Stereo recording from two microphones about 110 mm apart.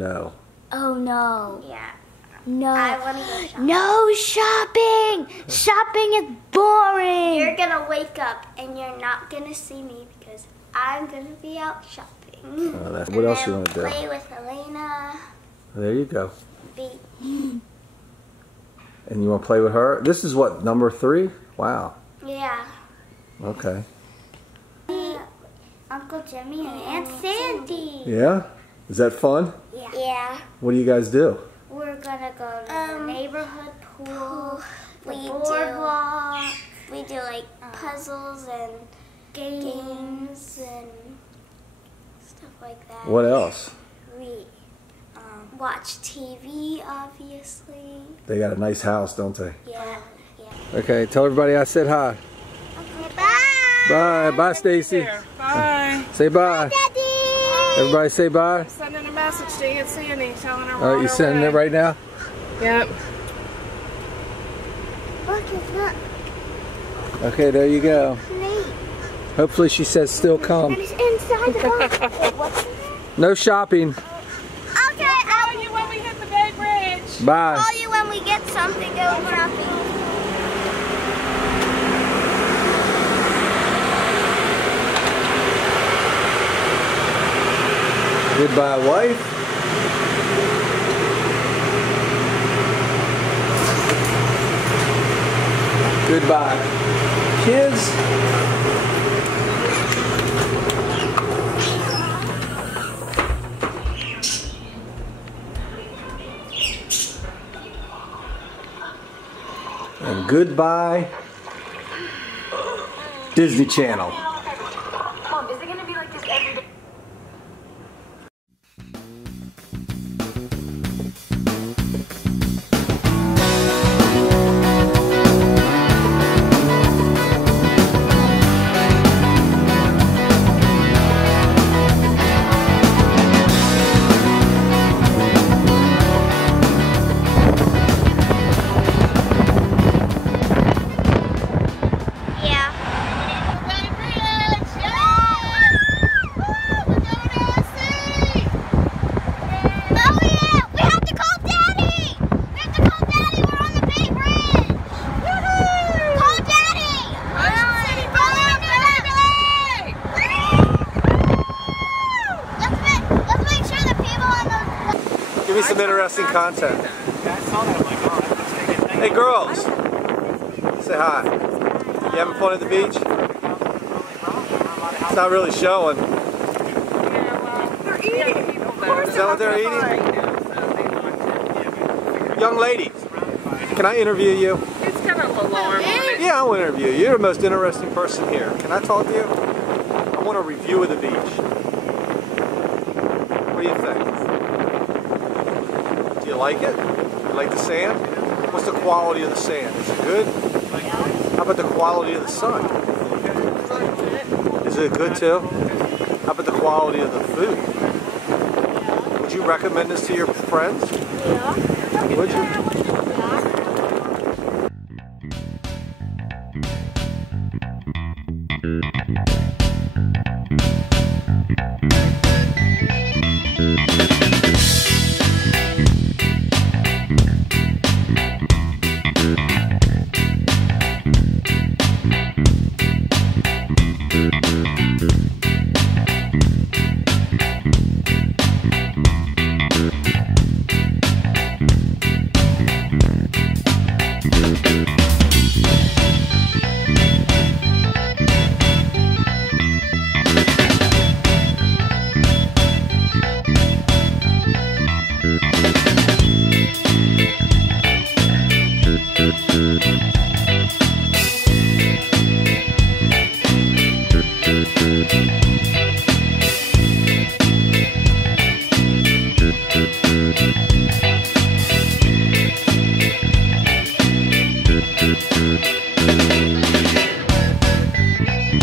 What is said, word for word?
No. Oh no. Yeah. No. I want to go shopping. No shopping! Shopping is boring! You're gonna wake up and you're not gonna see me because I'm gonna be out shopping. Oh, that's, what else you want to do? Play with Elena. There you go. Be and you want to play with her? This is what, number three? Wow. Yeah. Okay. Uncle Jimmy and Aunt Sandy. Yeah? Is that fun? Yeah. Yeah. What do you guys do? We're gonna go to um, the neighborhood pool, we boardwalk. Do, we do like um, puzzles and games, games and stuff like that. What else? We um, watch T V, obviously. They got a nice house, don't they? Yeah. Yeah. Okay, tell everybody I said hi. Okay, bye. Bye. Bye, Stacy. Bye. Say bye. Bye, Daddy. Everybody say bye. I'm sending a message to Aunt Sandy, telling her. All right, you sending it right now? Yep. Look, it's not. Okay, there you go. Hopefully she says still come. And it's inside the box. Wait, what's in there? No shopping. Okay, I'll call you when we hit the Bay Bridge. Bye. I'll call you when we get something to go shopping. Goodbye, wife. Goodbye, kids. And goodbye, Disney Channel. Mom, is it gonna be like this every day? Give me some interesting content. Hey girls, say hi. You having fun at the beach? It's not really showing. They're eating. Is that what they're eating? Young ladies, can I interview you? It's got a alarm on it. Yeah, I'll interview you. You're the most interesting person here. Can I talk to you? I want a review of the beach. What do you think? Do you like it? You like the sand? What's the quality of the sand? Is it good? How about the quality of the sun? Is it good too? How about the quality of the food? Would you recommend this to your friends? Yeah. Would you?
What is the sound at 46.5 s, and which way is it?
Child singing, centre (ahead or behind).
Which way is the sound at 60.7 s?
Centre (ahead or behind).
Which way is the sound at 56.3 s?
15° left (ahead or behind).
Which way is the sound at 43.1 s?
15° left (ahead or behind).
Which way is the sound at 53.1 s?
5° right (ahead or behind).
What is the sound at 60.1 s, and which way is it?
Speech, 20° right (ahead or behind).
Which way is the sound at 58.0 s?
15° left (ahead or behind).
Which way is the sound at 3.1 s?
25° left (ahead or behind).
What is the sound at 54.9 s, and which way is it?
Speech, 15° right (ahead or behind).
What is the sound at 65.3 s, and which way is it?
Speech, 35° left (ahead or behind).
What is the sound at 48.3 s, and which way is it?
Speech, 15° left (ahead or behind).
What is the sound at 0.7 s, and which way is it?
A child's voice, 35° left (ahead or behind).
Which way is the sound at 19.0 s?
15° left (ahead or behind).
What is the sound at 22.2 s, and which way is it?
A woman's voice, 5° right (ahead or behind).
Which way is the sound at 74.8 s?
10° right (ahead or behind).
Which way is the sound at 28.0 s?
15° left (ahead or behind).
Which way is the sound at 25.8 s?
15° right (ahead or behind).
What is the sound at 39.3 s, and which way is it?
Child singing, 15° right (ahead or behind).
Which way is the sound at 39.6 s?
Centre (ahead or behind).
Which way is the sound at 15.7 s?
15° left (ahead or behind).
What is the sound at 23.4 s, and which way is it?
Speech, 10° left (ahead or behind).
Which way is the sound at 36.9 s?
Centre (ahead or behind).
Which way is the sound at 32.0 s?
5° right (ahead or behind).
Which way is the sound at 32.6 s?
Centre (ahead or behind).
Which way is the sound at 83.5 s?
Centre (ahead or behind).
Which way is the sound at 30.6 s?
15° left (ahead or behind).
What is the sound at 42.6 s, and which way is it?
A woman's voice, centre (ahead or behind).